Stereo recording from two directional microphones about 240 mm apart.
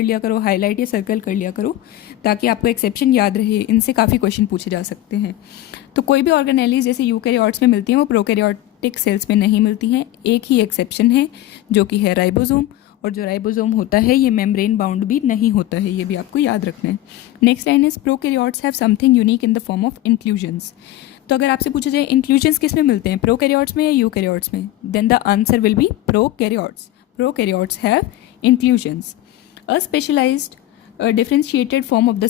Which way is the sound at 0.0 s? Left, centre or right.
Left.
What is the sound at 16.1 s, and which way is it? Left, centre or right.
A woman's voice, left.